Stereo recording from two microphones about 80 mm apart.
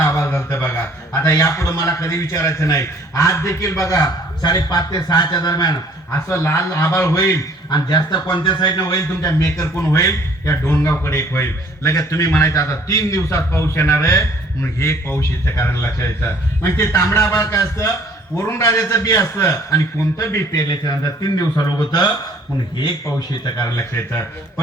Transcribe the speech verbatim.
आवाज झालते बघा. आता यापुढे मला कधी विचारायचं नाही. आज देखील बघा साडेपाच ते सहाच्या दरम्यान असं लाल आभाळ होईल आणि जास्त कोणत्या साईडनं होईल तुमच्या मेकर कोण होईल या डोंगावकडे एक होईल. लगेच तुम्ही म्हणायचं आता तीन दिवसात पाऊस येणार आहे म्हणून हे पाऊस याचं कारण लक्षात यायचं. म्हणजे ते तांबडा आभाळ काय असतं वरुण राजाचं बी असतं आणि कोणतं बी पेरल्याच्या नंतर तीन दिवसाला होतं म्हणून हे एक पाऊस याचं कारण लक्षात यायचं.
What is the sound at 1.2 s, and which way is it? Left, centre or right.
A man's voice, left.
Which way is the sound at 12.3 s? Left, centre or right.
Left.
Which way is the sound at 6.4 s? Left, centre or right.
Left.